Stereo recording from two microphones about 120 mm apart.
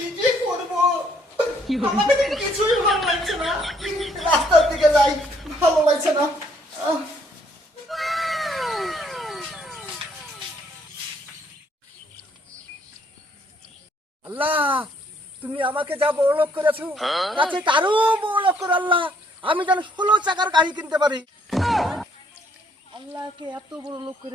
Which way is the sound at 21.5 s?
Centre (ahead or behind).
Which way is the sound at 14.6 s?
15° right (ahead or behind).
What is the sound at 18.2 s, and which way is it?
Speech, 45° right (ahead or behind).